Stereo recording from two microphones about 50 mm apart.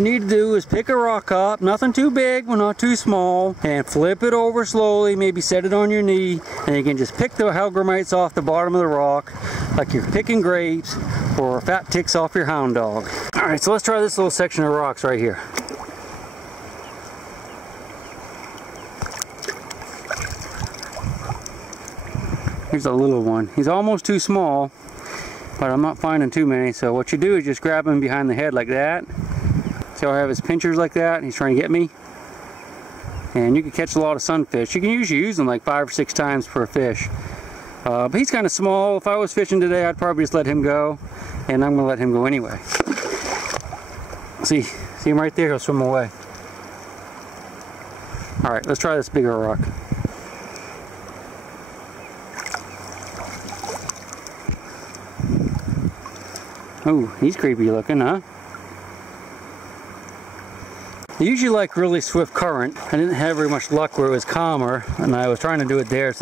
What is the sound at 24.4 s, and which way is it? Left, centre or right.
Speech, centre.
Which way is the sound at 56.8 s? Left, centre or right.
Centre.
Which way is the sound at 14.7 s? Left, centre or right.
Centre.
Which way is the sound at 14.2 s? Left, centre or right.
Left.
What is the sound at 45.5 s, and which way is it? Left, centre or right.
Speech, centre.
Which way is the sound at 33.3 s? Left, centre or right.
Centre.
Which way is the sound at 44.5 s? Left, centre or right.
Centre.